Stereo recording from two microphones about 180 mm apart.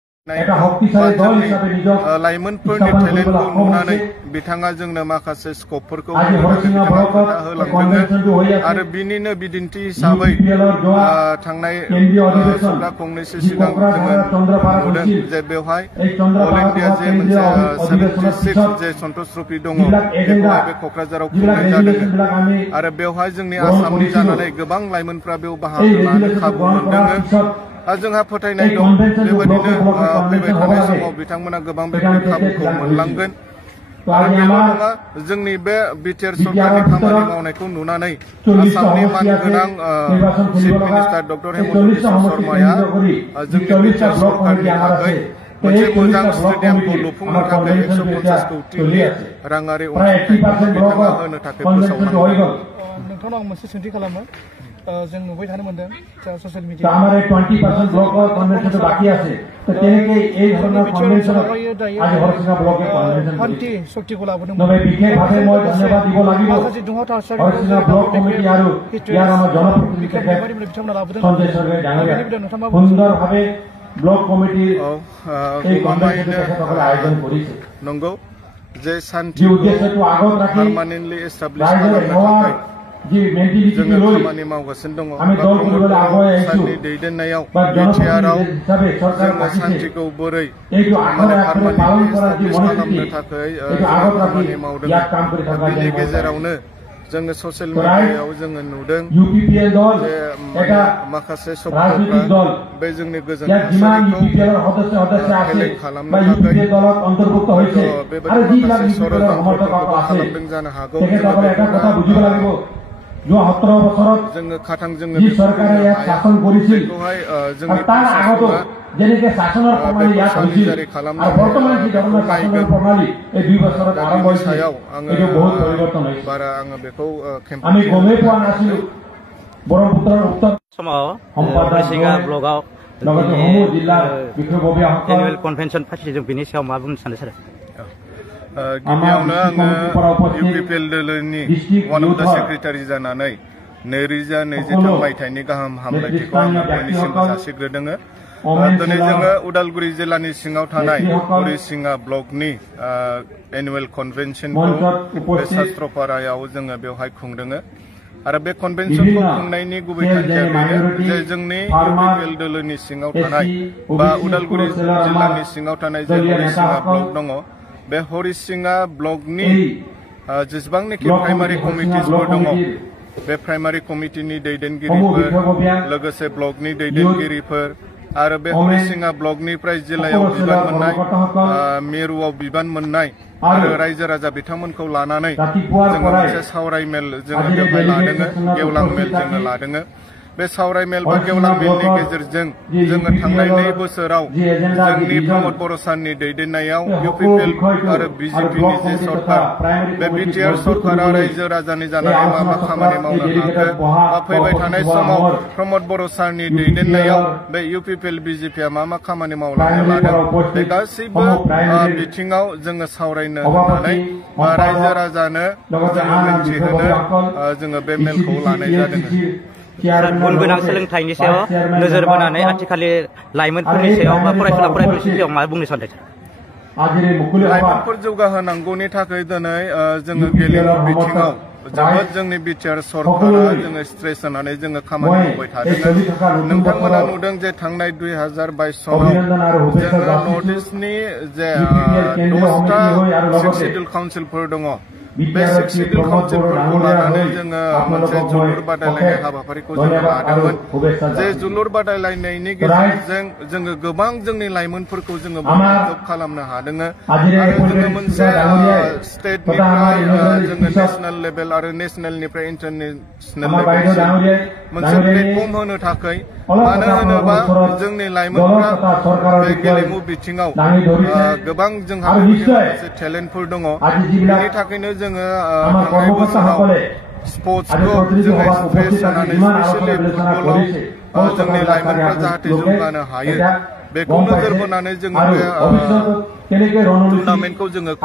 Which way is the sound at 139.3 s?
5° right (ahead or behind).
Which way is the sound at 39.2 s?
Centre (ahead or behind).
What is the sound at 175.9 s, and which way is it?
A man's voice, centre (ahead or behind).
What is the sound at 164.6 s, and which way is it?
A man's voice, 20° right (ahead or behind).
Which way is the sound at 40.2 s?
25° right (ahead or behind).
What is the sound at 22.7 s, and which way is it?
A man's voice, centre (ahead or behind).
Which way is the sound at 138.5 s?
10° right (ahead or behind).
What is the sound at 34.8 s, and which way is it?
A man's voice, centre (ahead or behind).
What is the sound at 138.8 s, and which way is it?
A man's voice, 25° right (ahead or behind).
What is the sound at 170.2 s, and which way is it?
A man's voice, centre (ahead or behind).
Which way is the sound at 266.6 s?
Centre (ahead or behind).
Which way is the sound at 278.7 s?
Centre (ahead or behind).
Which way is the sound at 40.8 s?
5° right (ahead or behind).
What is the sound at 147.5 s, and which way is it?
A man's voice, centre (ahead or behind).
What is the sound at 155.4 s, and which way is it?
A man's voice, 5° right (ahead or behind).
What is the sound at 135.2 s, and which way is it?
Speech, 5° left (ahead or behind).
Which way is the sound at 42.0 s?
25° right (ahead or behind).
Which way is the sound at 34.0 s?
25° right (ahead or behind).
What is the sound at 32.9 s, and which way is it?
A man's voice, 5° right (ahead or behind).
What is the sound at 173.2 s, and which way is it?
A man's voice, 5° right (ahead or behind).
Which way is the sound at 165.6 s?
5° right (ahead or behind).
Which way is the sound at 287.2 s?
Centre (ahead or behind).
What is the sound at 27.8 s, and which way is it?
A man's voice, centre (ahead or behind).